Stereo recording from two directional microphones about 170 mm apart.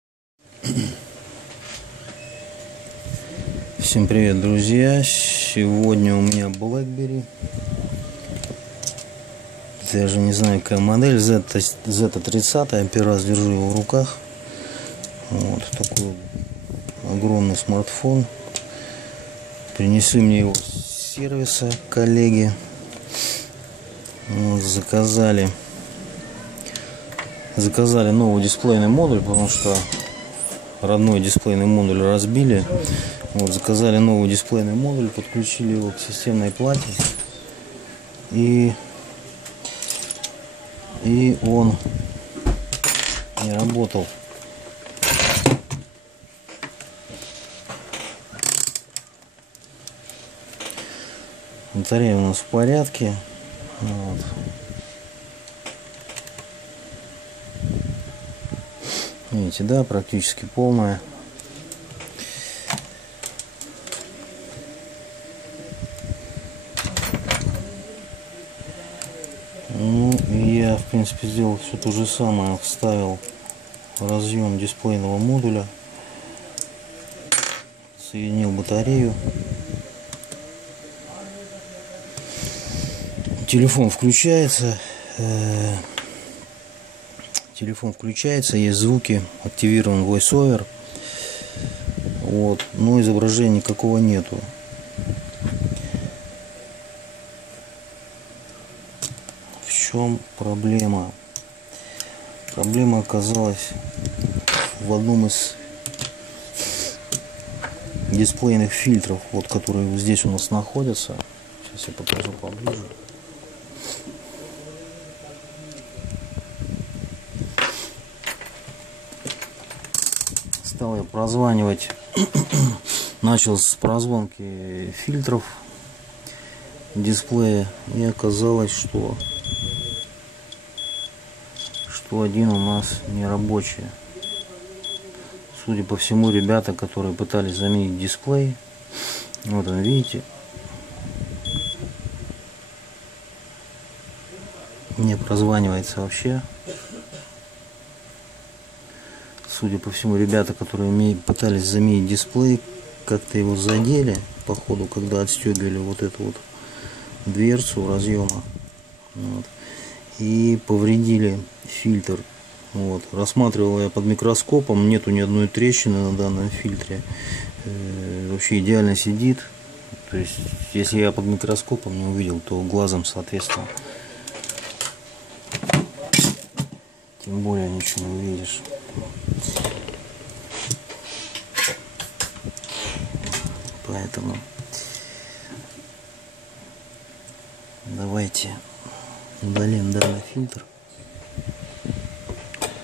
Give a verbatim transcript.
Всем привет, друзья! Сегодня у меня BlackBerry. Даже не знаю, какая модель. зет тридцать. Первый раз держу его в руках. Вот такой огромный смартфон. Принесли мне его с сервиса коллеги. Вот, заказали. Заказали новый дисплейный модуль, потому что родной дисплейный модуль разбили. Вот, заказали новый дисплейный модуль, подключили его к системной плате, и и он не работал. Батарея у нас в порядке. Вот. Видите, да, практически полная. Ну, я, в принципе, сделал все то же самое. Вставил разъем дисплейного модуля, соединил батарею. Телефон включается. Телефон включается, есть звуки, активирован VoiceOver. Вот, но изображения никакого нету. В чем проблема? Проблема оказалась в одном из дисплейных фильтров, вот, которые здесь у нас находятся. Сейчас я покажу поближе. Стал я прозванивать, начал с прозвонки фильтров дисплея, и оказалось, что что один у нас не рабочий. Судя по всему, ребята, которые пытались заменить дисплей, вот он, видите, не прозванивается вообще. Судя по всему, ребята, которые пытались заменить дисплей, как-то его задели, походу, когда отстегивали вот эту вот дверцу разъема, вот, и повредили фильтр. Вот. Рассматривал я под микроскопом, нету ни одной трещины на данном фильтре, э, вообще идеально сидит. То есть, если я под микроскопом не увидел, то глазом, соответственно, тем более ничего не увидишь. Поэтому давайте удалим данный фильтр.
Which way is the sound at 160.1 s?
20° right (ahead or behind).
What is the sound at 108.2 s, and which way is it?
Speech, 45° right (ahead or behind).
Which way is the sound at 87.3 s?
60° right (ahead or behind).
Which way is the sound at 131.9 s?
15° right (ahead or behind).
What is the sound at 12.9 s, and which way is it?
Speech, 55° right (ahead or behind).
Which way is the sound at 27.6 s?
50° right (ahead or behind).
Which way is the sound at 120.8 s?
10° right (ahead or behind).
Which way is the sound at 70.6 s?
40° right (ahead or behind).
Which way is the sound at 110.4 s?
25° right (ahead or behind).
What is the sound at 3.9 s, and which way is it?
Speech, 55° right (ahead or behind).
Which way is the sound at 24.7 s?
55° right (ahead or behind).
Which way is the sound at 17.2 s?
55° right (ahead or behind).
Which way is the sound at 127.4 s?
35° right (ahead or behind).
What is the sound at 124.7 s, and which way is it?
Speech, 15° right (ahead or behind).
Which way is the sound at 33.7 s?
50° right (ahead or behind).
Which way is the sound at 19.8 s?
55° right (ahead or behind).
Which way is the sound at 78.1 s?
40° right (ahead or behind).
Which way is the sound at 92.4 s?
50° right (ahead or behind).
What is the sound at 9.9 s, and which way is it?
Speech, 60° right (ahead or behind).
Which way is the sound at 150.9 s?
35° right (ahead or behind).